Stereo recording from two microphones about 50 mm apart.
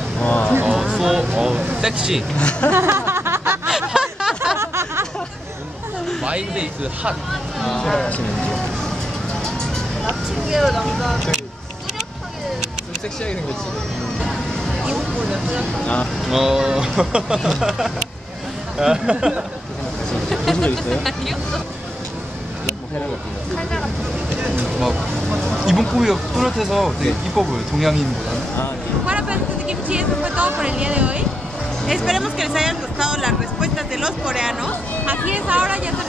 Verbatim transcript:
와, 어, 소, 어, 섹시. 마인드 is hot. 아침 계열 남자 뚜렷하게 좀 섹시하게 생겼지. 이목보다 뚜렷하게. 아, 어. 보신 적 있어요? 아니요. 칼자 같은 거. 막 이목구비가 뚜렷해서 되게 이뻐 보여, 동양인보다는. 아, 예. Para Pedacitos de Kimchi, eso fue todo por el día de hoy. Esperemos que les hayan gustado las respuestas de los coreanos. Aquí es ahora, ya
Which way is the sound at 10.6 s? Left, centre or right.
Centre.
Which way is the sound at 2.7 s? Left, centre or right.
Right.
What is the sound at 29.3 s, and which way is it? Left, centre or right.
Speech, right.